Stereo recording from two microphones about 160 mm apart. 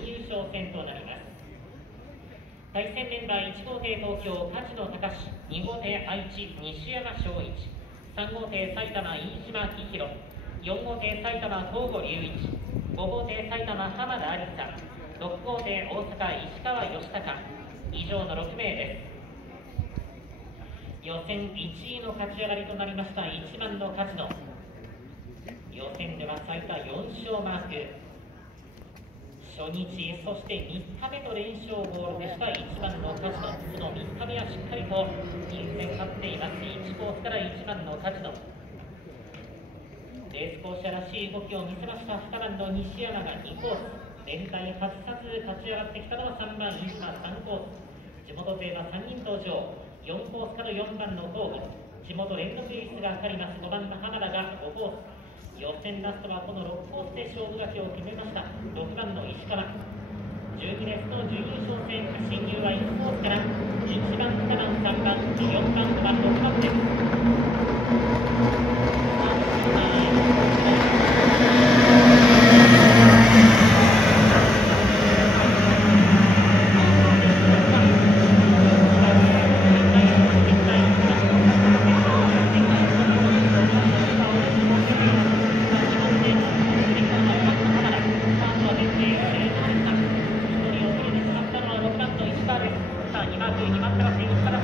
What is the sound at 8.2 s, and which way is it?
A woman's voice, 30° right (ahead or behind).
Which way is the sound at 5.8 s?
35° right (ahead or behind).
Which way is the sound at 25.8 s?
50° right (ahead or behind).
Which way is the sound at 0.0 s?
50° right (ahead or behind).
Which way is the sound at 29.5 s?
50° right (ahead or behind).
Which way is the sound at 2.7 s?
50° right (ahead or behind).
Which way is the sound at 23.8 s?
50° right (ahead or behind).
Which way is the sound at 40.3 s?
35° right (ahead or behind).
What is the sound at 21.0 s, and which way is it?
A woman's voice, 45° right (ahead or behind).